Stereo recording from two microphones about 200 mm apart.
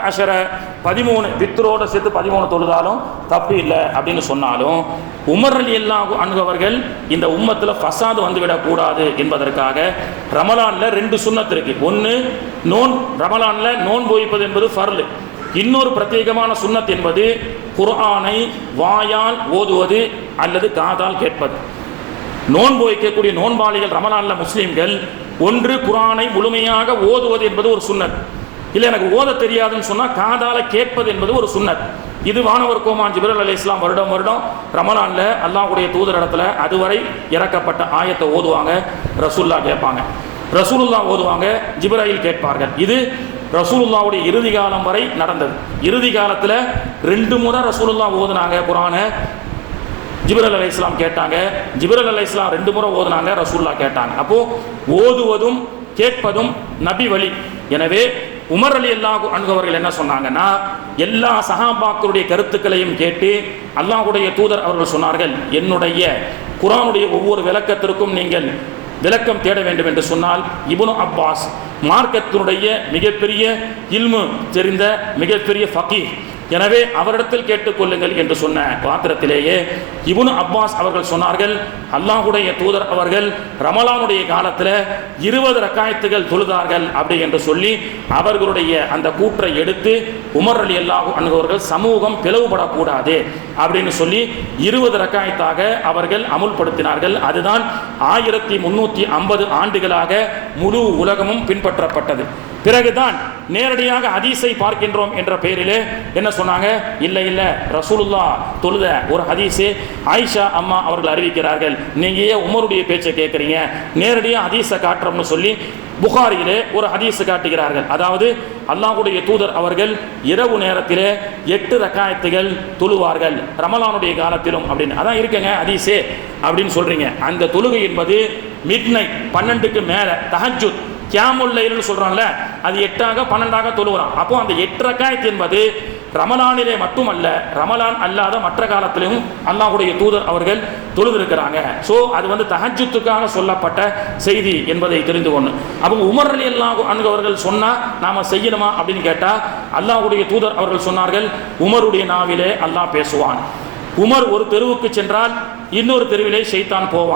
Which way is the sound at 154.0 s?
30° right (ahead or behind).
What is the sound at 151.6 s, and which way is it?
A man's voice, 30° right (ahead or behind).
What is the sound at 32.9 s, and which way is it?
A man's voice, 30° right (ahead or behind).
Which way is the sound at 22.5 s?
35° right (ahead or behind).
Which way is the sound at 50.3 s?
30° right (ahead or behind).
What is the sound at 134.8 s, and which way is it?
A man's voice, 30° right (ahead or behind).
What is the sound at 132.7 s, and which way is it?
A man's voice, 30° right (ahead or behind).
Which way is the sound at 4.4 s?
30° right (ahead or behind).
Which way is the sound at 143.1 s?
30° right (ahead or behind).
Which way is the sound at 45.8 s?
30° right (ahead or behind).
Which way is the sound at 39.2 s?
35° right (ahead or behind).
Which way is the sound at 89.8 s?
30° right (ahead or behind).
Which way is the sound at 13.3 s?
30° right (ahead or behind).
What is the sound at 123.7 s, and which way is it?
A man's voice, 30° right (ahead or behind).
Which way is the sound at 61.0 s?
30° right (ahead or behind).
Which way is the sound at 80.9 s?
30° right (ahead or behind).